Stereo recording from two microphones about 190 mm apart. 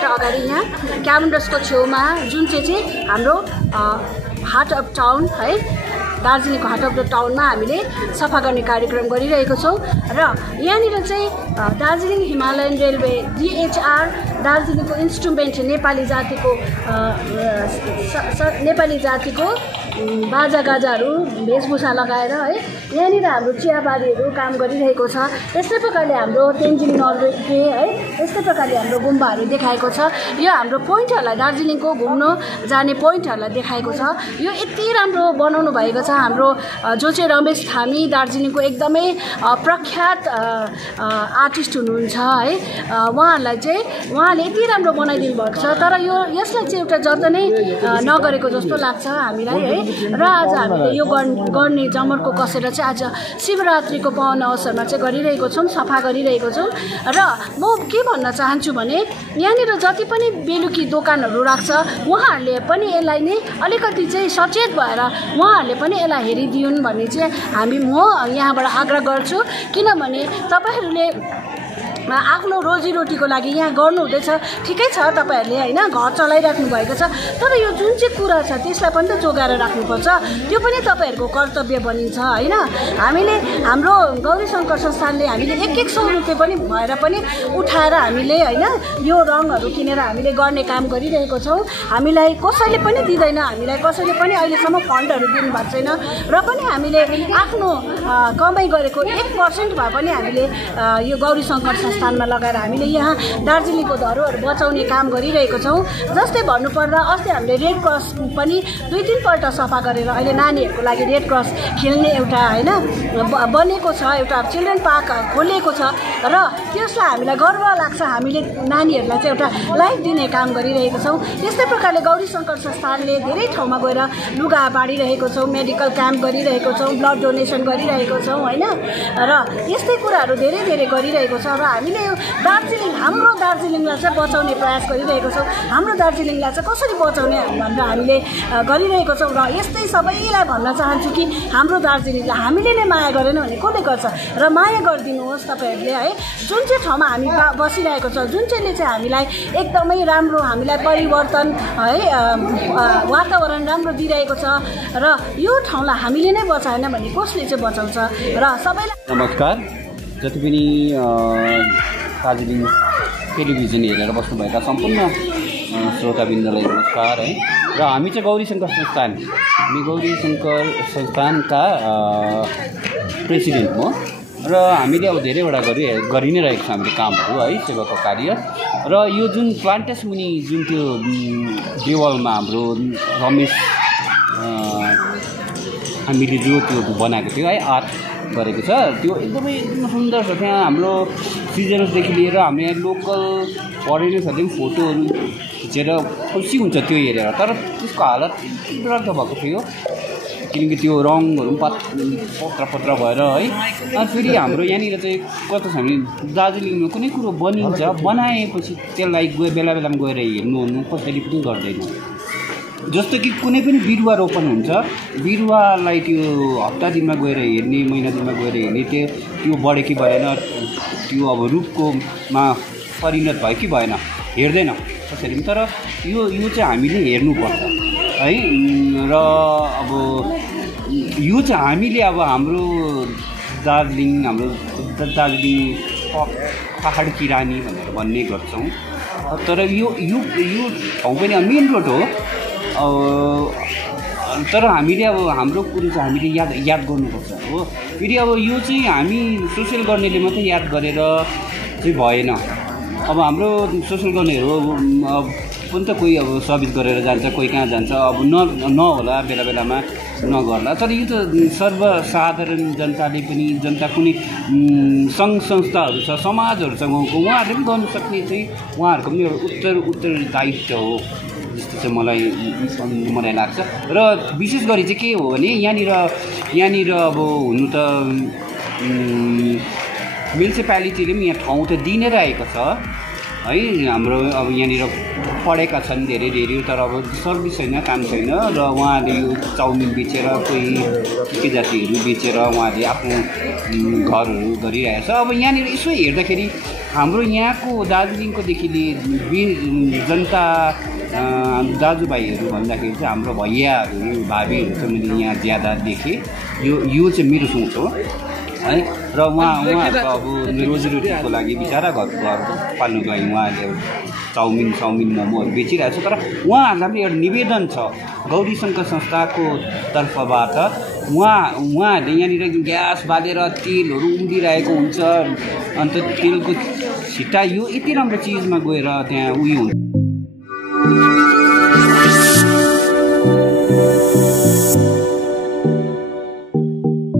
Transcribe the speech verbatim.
अगाडि यहाँ क्यालेन्डर्सको छेउमा जुन चाहिँ चाहिँ हाम्रो हार्ट अफ टाउन है दार्जिलिङको हार्ट अफ द टाउनमा हामीले सफा गर्ने कार्यक्रम गरिरहेको छौँ र यहाँनिर चाहिँ दार्जिलिङ हिमालयन रेलवे डिएचआर दार्जिलिङको इन्स्ट्रुमेन्ट नेपाली जातिको नेपाली जातिको बाजा गाजाहरू वेशभूषा लगाएर है यहाँनिर हाम्रो चियाबारीहरू काम गरिरहेको छ। यस्तै प्रकारले हाम्रो तेन्जिङ नर्गे है यस्तै प्रकारले हाम्रो गुम्बाहरू देखाएको छ। यो हाम्रो पोइन्टहरूलाई दार्जिलिङको घुम्न जाने पोइन्टहरूलाई देखाएको छ। यो यति राम्रो बनाउनु भएको छ हाम्रो जो चाहिँ रमेश थामी दार्जिलिङको एकदमै प्रख्यात आर्टिस्ट हुनुहुन्छ है उहाँहरूलाई चाहिँ उहाँले यति राम्रो बनाइदिनु भएको छ। तर यो यसलाई चाहिँ एउटा जतनै नगरेको जस्तो लाग्छ हामीलाई है र आज हामीले यो गर्ने जमर्को कसेर चाहिँ आज शिवरात्रिको पावन अवसरमा चाहिँ गरिरहेको छौँ सफा गरिरहेको छौँ। र म के भन्न चाहन्छु भने यहाँनिर जति पनि बेलुकी दोकानहरू राख्छ उहाँहरूले पनि यसलाई नै अलिकति चाहिँ सचेत भएर उहाँहरूले पनि यसलाई हेरिदिउन् भन्ने चाहिँ हामी म यहाँबाट आग्रह गर्छु। किनभने तपाईँहरूले आफ्नो रोजीरोटीको लागि यहाँ गर्नुहुँदैछ ठिकै छ तपाईँहरूले होइन घर चलाइराख्नु भएको छ। तर यो जुन चाहिँ कुरा छ त्यसलाई पनि त जोगाएर राख्नुपर्छ त्यो पनि तपाईँहरूको कर्तव्य बनिन्छ होइन। हामीले हाम्रो गौरी शङ्कर संस्थानले हामीले एक एक सौ रुपियाँ पनि भएर पनि उठाएर हामीले होइन यो रङहरू किनेर हामीले गर्ने काम गरिरहेको छौँ। हामीलाई कसैले पनि दिँदैन हामीलाई कसैले पनि अहिलेसम्म फन्डहरू दिनुभएको छैन र पनि हामीले आफ्नो कमाइ गरेको एक पर्सेन्ट भए पनि हामीले यो गौरी शङ्कर संस्थानमा लगाएर हामीले यहाँ दार्जिलिङको धरोहर बचाउने काम गरिरहेको छौँ। जस्तै भन्नुपर्दा अस्ति हामीले रेड क्रस पनि दुई तिनपल्ट सफा गरेर अहिले नानीहरूको लागि रेड क्रस खेल्ने एउटा होइन बनेको छ एउटा चिल्ड्रेन पार्क खोलिएको छ र त्यसलाई हामीलाई गर्व लाग्छ। हामीले नानीहरूलाई चाहिँ एउटा लाइफ दिने काम गरिरहेको छौँ। त्यस्तै प्रकारले गौरी शङ्कर संस्थानले धेरै ठाउँमा गएर लुगा बाँडिरहेको छौँ मेडिकल क्याम्प गरिरहेको छौँ ब्लड डोनेसन गरिरहेको छौँ होइन र यस्तै कुराहरू धेरै धेरै गरिरहेको छ र हामीले यो दार्जिलिङ हाम्रो दार्जिलिङलाई चाहिँ बचाउने प्रयास गरिरहेको छौँ। हाम्रो दार्जिलिङलाई चाहिँ कसरी बचाउने भनेर हामीले गरिरहेको छौँ र यस्तै सबैलाई भन्न चाहन्छु कि हाम्रो दार्जिलिङलाई हामीले नै माया गरेन भने कसले गर्छ र माया गरिदिनुहोस् तपाईँहरूले है। जुन चाहिँ ठाउँमा हामी बसिरहेको छ जुन चाहिँले चाहिँ हामीलाई एकदमै राम्रो हामीलाई परिवर्तन है वातावरण राम्रो दिइरहेको छ र यो ठाउँलाई हामीले नै बचाएन भने कसले चाहिँ बचाउँछ र सबैलाई नमस्कार। जति पनि दार्जिलिङ टेलिभिजन हेरेर बस्नुभएका सम्पूर्ण श्रोताबिन्दलाई नमस्कार है। र हामी चाहिँ गौरी शङ्कर संस्थान हामी गौरी शङ्कर संस्थानका प्रेसिडेन्ट हो र हामीले अब धेरैवटा गरि गरि नै रहेको छ हामीले कामहरू है सेवाको कार्य। र यो जुन प्लान्टेस मुनि जुन त्यो देवलमा हाम्रो रमेश हामीले जो त्यो बनाएको थियो है आर्ट गरेको छ त्यो एकदमै एकदम सुन्दर छ। त्यहाँ हाम्रो सिजनर्सदेखि लिएर हाम्रो यहाँ लोकल फरेनर्सहरूले पनि फोटोहरू खिचेर खुसी हुन्छ त्यो हेरेर। तर त्यसको हालत डरलाग्दो भएको थियो किनकि त्यो रङहरू पनि पत् पत्र पत्र भएर है। अनि फेरि हाम्रो यहाँनिर चाहिँ कस्तो छ भने दार्जिलिङमा कुनै कुरो बनिन्छ बनाएपछि त्यसलाई गए बेला बेलामा गएर हेर्नु ओर्नु कसैले पनि गर्दैन। जस्तो कि कुनै पनि बिरुवा रोपन हुन्छ बिरुवालाई त्यो हप्ता दिनमा गएर हेर्ने महिना दिनमा गएर हेर्ने त्यो त्यो बढ्यो कि बढेन त्यो अब रुखकोमा परिणत भयो कि भएन हेर्दैन कसैले पनि। तर यो यो चाहिँ हामीले हेर्नुपर्छ है। र अब यो चाहिँ हामीले अब हाम्रो दार्जिलिङ हाम्रो दार्जिलिङ पहाड की रानी भनेर भन्ने गर्छौँ। तर यो यो यो ठाउँ पनि मेन रोड हो तर हामीले अब हाम्रो कुरो चाहिँ हामीले याद याद गर्नुपर्छ हो। फेरि अब यो चाहिँ हामी सोसियल गर्नेले मात्रै याद गरेर चाहिँ भएन। अब हाम्रो सोसियल गर्नेहरू अब पनि त कोही अब सर्भिस गरेर जान्छ कोही कहाँ जान्छ अब न नहोला बेला बेलामा नगर्ला। तर यो त सर्वसाधारण जनताले पनि जनता कुनै सङ्घ संस्थाहरू छ समाजहरू छ गाउँको उहाँहरूले पनि गर्नु सक्ने चाहिँ उहाँहरूको पनि एउटा उत्तर उत्तरदायित्व हो जस्तो चाहिँ मलाई मलाई लाग्छ। र विशेष गरी चाहिँ के हो भने यहाँनिर यहाँनिर अब हुनु त म्युनिसिपालिटीले पनि यहाँ ठाउँ त दिनै रहेको छ है। हाम्रो अब यहाँनिर पढेका छन् धेरै धेरै तर अब सर्भिस छैन काम छैन र उहाँले यो चाउमिन बेचेर कोही के जातिहरू बेचेर उहाँले आफ्नो घरहरू गरिरहेछ। अब यहाँनिर यसो हेर्दाखेरि हाम्रो यहाँको दार्जिलिङकोदेखि लिएर जनता दाजुभाइहरू भन्दाखेरि चाहिँ हाम्रो भैयाहरू भाबीहरू चाहिँ मैले यहाँ ज्यादा देखेँ। यो यो चाहिँ मेरो सोच हो है। र उहाँ उहाँहरूको अब रोजीरोटीको लागि बिचरा घर घर पाल्नुको लागि उहाँले चाउमिन चाउमिन मोमोहरू बेचिरहेको छ। तर उहाँहरूलाई पनि एउटा निवेदन छ गौरी शङ्कर संस्थाको तर्फबाट उहाँ उहाँहरूले यहाँनिर ग्यास बालेर तेलहरू उम्लिरहेको हुन्छ अन्त तेलको छिट्टा यो यति राम्रो चिजमा गएर त्यहाँ उयो हुन्छ।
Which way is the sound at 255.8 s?
35° right (ahead or behind).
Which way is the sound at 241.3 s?
30° right (ahead or behind).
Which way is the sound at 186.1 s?
30° right (ahead or behind).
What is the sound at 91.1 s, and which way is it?
A woman's voice, 5° right (ahead or behind).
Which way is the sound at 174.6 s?
15° right (ahead or behind).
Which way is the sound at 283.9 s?
35° right (ahead or behind).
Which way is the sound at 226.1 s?
30° right (ahead or behind).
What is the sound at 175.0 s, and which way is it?
Speech, 30° right (ahead or behind).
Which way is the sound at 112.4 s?
Centre (ahead or behind).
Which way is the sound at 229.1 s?
30° right (ahead or behind).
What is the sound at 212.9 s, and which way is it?
Speech, 35° right (ahead or behind).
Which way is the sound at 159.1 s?
30° right (ahead or behind).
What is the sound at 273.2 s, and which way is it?
Speech, 35° right (ahead or behind).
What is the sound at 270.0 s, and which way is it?
Speech, 35° right (ahead or behind).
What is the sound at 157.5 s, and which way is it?
A woman's voice, 5° right (ahead or behind).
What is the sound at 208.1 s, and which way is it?
Speech, 30° right (ahead or behind).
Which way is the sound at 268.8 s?
35° right (ahead or behind).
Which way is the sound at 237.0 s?
30° right (ahead or behind).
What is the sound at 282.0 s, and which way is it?
Speech, 35° right (ahead or behind).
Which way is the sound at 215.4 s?
30° right (ahead or behind).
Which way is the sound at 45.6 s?
Centre (ahead or behind).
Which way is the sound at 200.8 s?
30° right (ahead or behind).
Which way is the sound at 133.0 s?
10° right (ahead or behind).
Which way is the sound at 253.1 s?
35° right (ahead or behind).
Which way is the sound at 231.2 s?
30° right (ahead or behind).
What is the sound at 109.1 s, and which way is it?
A woman's voice, 5° right (ahead or behind).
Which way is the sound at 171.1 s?
30° right (ahead or behind).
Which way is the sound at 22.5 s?
5° left (ahead or behind).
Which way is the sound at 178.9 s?
30° right (ahead or behind).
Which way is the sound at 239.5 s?
30° right (ahead or behind).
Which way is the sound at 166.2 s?
30° right (ahead or behind).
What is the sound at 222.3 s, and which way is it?
Speech, 30° right (ahead or behind).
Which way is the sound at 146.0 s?
10° right (ahead or behind).